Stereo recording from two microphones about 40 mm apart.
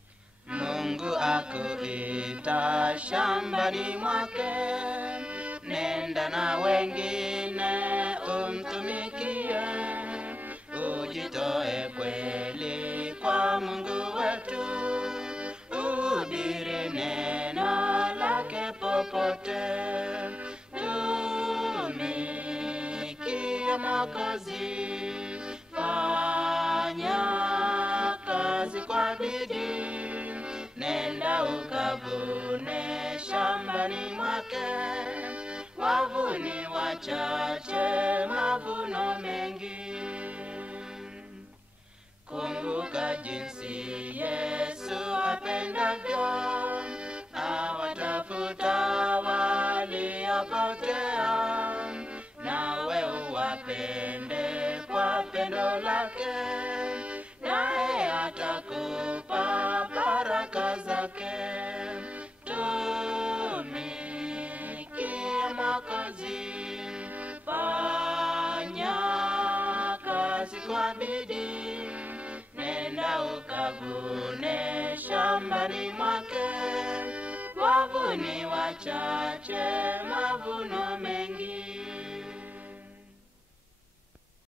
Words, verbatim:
Mungu akuita shambani mwake, nenda na wengine umtumikie, ujitoe kweli kwa Mungu wetu, uhubiri neno lake popote, tumikia Mwokozi, fanya kazi kwa bidii, nenda ukavune shambani mwake, wavuni wachache mavuno mengi. Kumbuka jinsi Yesu apendavyo awatafuta waliopotea, nawe uwapende kwa pendo lake, naye atakupa baraka zake. Tumikia Mwokozi, fanya kazi kwa bidii, nenda ukavune shambani mwake, wavuni wachache mavuno mengi.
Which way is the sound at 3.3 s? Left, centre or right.
Centre.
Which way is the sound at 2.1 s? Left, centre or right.
Right.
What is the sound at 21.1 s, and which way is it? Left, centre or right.
Music, centre.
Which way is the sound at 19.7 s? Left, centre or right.
Right.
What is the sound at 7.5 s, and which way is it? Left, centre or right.
Music, right.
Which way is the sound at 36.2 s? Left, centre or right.
Right.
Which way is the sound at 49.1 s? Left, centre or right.
Right.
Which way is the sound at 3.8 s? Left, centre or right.
Right.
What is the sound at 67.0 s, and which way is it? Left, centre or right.
Music, right.